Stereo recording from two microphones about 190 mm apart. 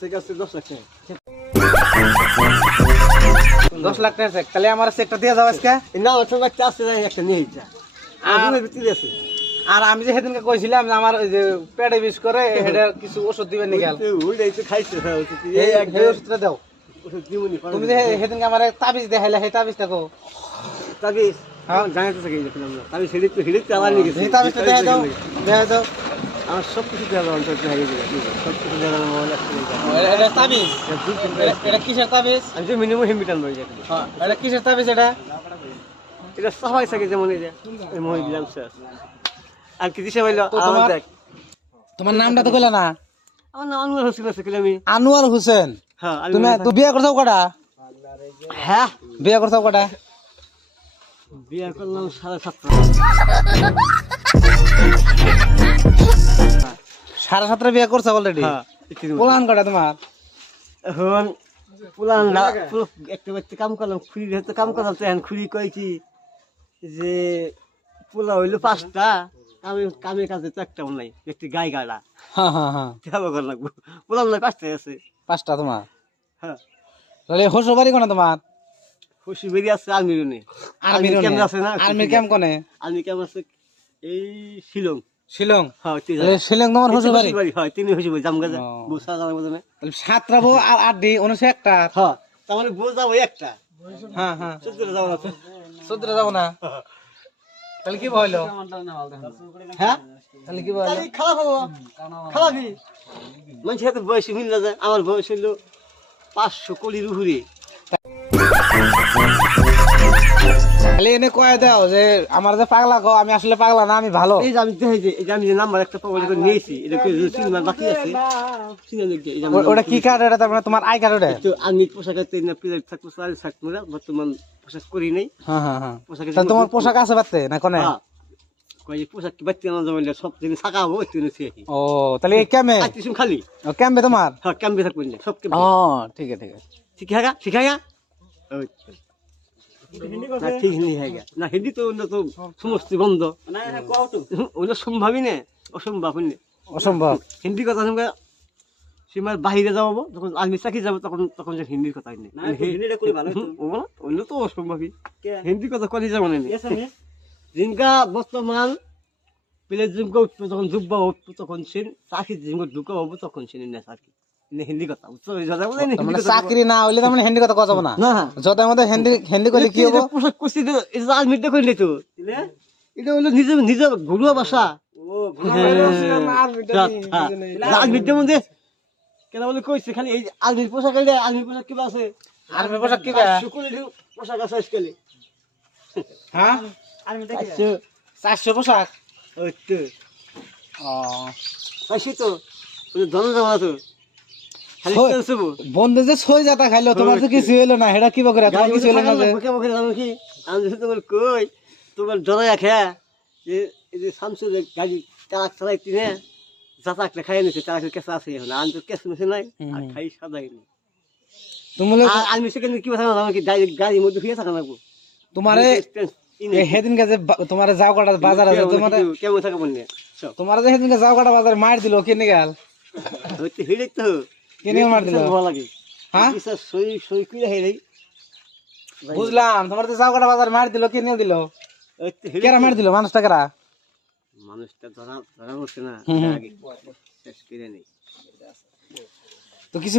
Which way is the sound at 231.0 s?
30° left (ahead or behind).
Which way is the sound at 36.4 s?
5° left (ahead or behind).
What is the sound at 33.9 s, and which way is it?
Speech, 25° right (ahead or behind).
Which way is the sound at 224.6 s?
45° left (ahead or behind).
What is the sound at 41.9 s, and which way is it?
A man's voice, 60° left (ahead or behind).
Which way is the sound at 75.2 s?
20° left (ahead or behind).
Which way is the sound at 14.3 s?
10° left (ahead or behind).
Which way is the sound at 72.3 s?
25° left (ahead or behind).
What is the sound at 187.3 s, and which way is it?
A man's voice, 20° right (ahead or behind).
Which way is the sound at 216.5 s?
50° left (ahead or behind).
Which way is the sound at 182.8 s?
10° left (ahead or behind).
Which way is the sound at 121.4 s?
25° right (ahead or behind).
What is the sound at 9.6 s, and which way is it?
A man's voice, 15° right (ahead or behind).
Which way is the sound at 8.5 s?
15° left (ahead or behind).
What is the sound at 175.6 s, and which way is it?
Speech, 5° left (ahead or behind).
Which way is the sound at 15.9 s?
20° right (ahead or behind).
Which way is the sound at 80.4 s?
60° left (ahead or behind).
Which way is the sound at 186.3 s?
55° left (ahead or behind).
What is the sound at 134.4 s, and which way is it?
Speech, 5° right (ahead or behind).